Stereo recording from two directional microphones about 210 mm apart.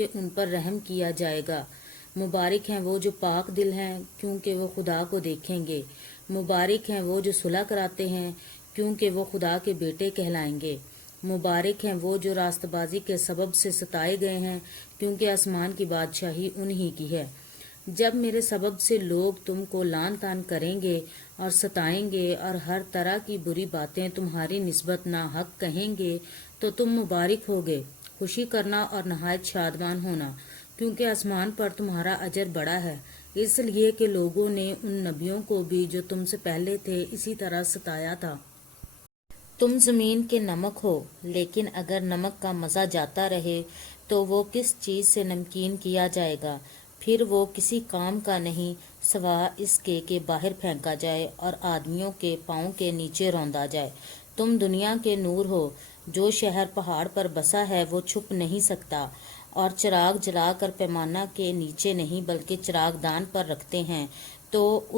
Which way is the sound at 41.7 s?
45° left (ahead or behind).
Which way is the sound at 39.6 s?
45° left (ahead or behind).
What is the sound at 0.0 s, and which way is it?
A woman's voice, 40° left (ahead or behind).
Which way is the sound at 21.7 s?
45° left (ahead or behind).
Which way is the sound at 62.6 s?
45° left (ahead or behind).